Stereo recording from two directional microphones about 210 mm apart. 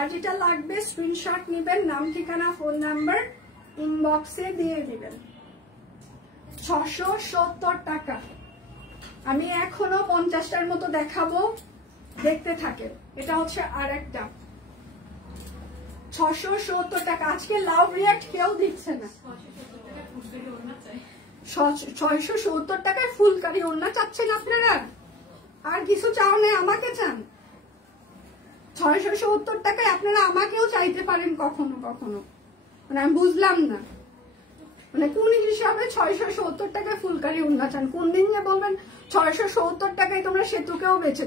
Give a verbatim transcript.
যেটা লাগবে স্ক্রিনশট নেবেন, নাম ঠিকানা ফোন নাম্বার ইনবক্সে দিয়ে দিবেন। ছশো সত্তর টাকা। আমি এখনো পঞ্চাশটার মতো দেখাবো, দেখতে থাকেন। এটা হচ্ছে আর একটা ছশো সত্তর টাকা। আজকে লাভ রিয়াক্ট কেউ দিচ্ছে না। ছয়শো সত্তর টাকায় ফুলকারি ওড়না চাচ্ছেন আপনারা, আর কিছু চাও না, আমাকে চান। ছয়শো সত্তর টাকায় আপনারা আমাকেও চাইতে পারেন কখনো কখনো, মানে আমি বুঝলাম না মানে কোন হিসাবে ছয়শো সত্তর টাকায় ফুলকারি ওড়না চান। কোন দিন যে বলবেন ছয়শো সত্তর টাকায় তোমরা সেতুকেও বেচে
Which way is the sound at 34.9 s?
15° left (ahead or behind).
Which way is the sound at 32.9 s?
15° left (ahead or behind).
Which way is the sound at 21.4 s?
15° left (ahead or behind).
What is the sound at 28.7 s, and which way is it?
A woman's voice, 15° left (ahead or behind).